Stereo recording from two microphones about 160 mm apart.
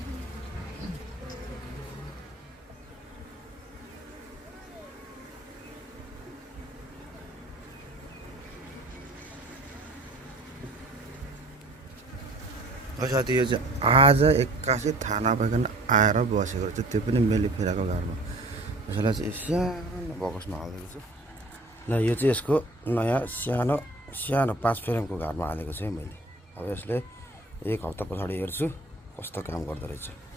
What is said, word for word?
साथी यो चाहिँ आज एक्कासी थाहा नपाइकन आएर बसेको रहेछ, त्यो पनि मेली फेराको घरमा। यसलाई चाहिँ सानो बक्समा हालिदिएको छु। ल यो चाहिँ यसको नयाँ सानो सानो पाँच फ्रेमको घरमा हालेको छु है मैले। अब यसले एक हप्ता पछाडि हेर्छु कस्तो काम गर्दो रहेछ।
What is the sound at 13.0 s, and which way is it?
Speech, 25° right (ahead or behind).